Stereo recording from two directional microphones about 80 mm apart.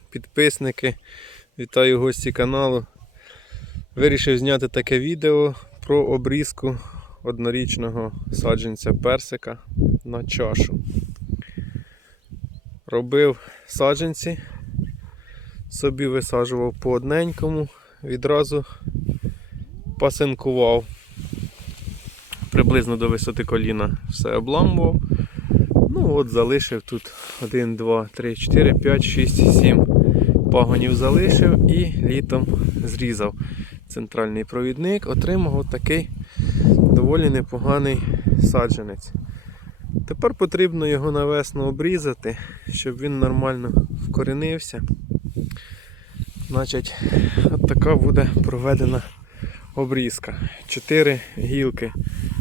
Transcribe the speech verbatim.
підписники, вітаю гості каналу. Вирішив зняти таке відео про обрізку однорічного саджанця персика на чашу. Робив саджанці, собі висаджував по одненькому, відразу пасинкував. Приблизно до висоти коліна все обламував. Ну от залишив тут один, два, три, чотири, п'ять, шість, сім пагонів залишив і літом зрізав центральний провідник. Отримав такий доволі непоганий саджанець. Тепер потрібно його на весну обрізати, щоб він нормально вкорінився. Значить, от така буде проведена обрізка. Чотири гілки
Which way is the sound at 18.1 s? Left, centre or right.
Right.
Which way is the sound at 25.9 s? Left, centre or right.
Right.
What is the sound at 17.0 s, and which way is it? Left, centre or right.
Speech, right.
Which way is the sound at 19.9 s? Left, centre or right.
Right.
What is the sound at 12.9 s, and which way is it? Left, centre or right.
Speech, right.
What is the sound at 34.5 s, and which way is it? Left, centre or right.
Speech, right.